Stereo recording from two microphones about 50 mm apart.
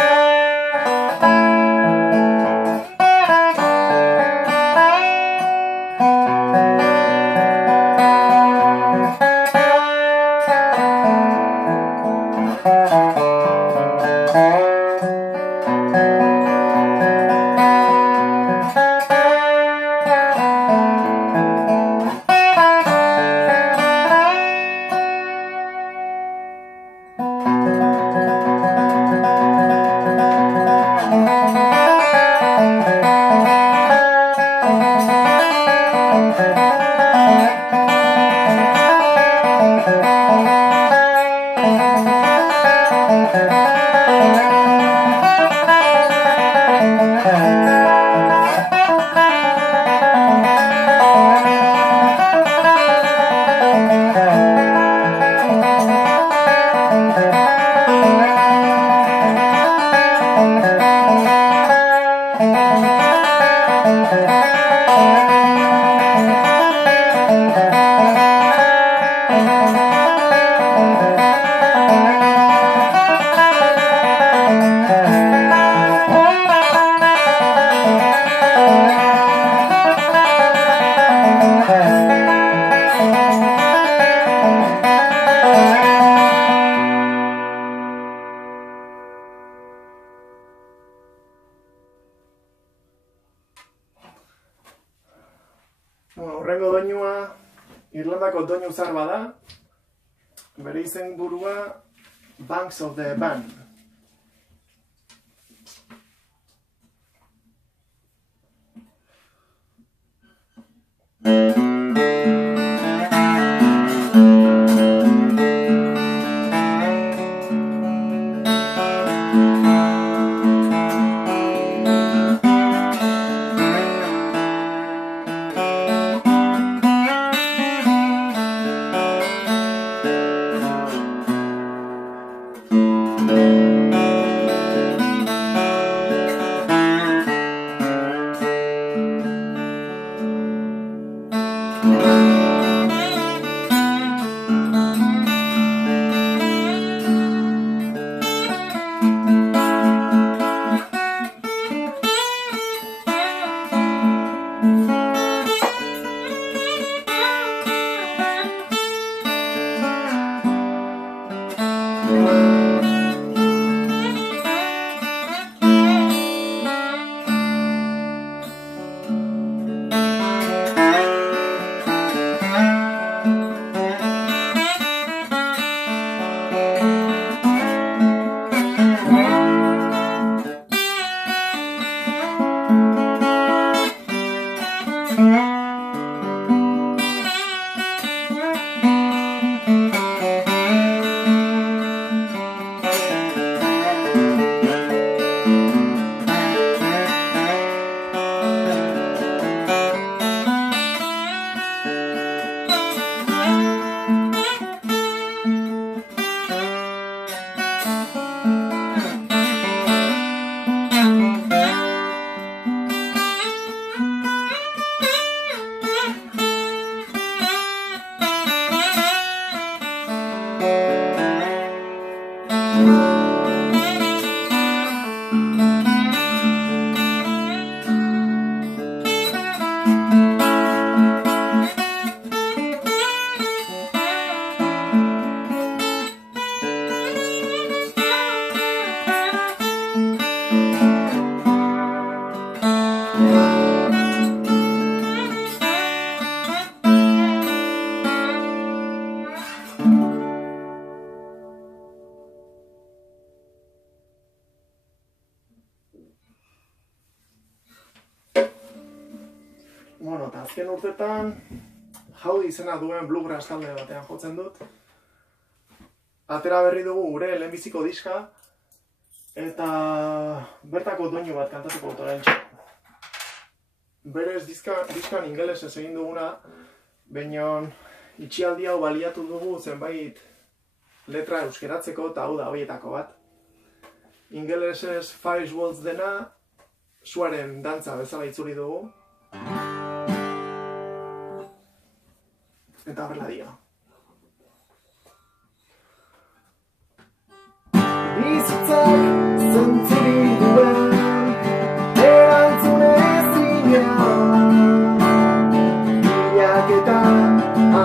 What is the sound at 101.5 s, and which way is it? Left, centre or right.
Speech, centre.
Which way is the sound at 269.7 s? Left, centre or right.
Left.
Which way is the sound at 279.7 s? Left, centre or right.
Centre.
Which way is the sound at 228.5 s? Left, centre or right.
Centre.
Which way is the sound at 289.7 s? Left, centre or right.
Left.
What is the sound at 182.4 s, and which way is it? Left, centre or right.
Music, centre.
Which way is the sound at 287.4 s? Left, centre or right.
Centre.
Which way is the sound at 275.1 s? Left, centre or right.
Left.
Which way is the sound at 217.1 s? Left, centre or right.
Centre.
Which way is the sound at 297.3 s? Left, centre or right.
Centre.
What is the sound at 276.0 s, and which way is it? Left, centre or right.
Speech, centre.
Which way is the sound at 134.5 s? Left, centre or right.
Right.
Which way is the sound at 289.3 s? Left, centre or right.
Centre.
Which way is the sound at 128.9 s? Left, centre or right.
Centre.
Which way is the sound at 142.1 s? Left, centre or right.
Centre.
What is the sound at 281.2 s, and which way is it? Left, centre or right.
Speech, centre.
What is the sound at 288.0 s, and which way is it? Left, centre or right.
Speech, centre.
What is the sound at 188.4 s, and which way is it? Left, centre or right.
Guitar, centre.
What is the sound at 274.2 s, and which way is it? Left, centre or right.
Speech, centre.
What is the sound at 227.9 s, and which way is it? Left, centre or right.
Music, centre.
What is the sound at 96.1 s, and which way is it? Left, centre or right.
Speech, centre.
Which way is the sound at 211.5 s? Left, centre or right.
Centre.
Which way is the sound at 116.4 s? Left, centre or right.
Centre.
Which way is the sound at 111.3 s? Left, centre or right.
Centre.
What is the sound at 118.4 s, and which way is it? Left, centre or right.
Music, centre.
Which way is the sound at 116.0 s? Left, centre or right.
Centre.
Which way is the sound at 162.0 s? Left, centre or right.
Centre.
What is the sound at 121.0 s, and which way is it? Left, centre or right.
Music, centre.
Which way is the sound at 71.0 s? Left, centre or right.
Centre.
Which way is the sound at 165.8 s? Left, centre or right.
Centre.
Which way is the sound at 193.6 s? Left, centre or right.
Centre.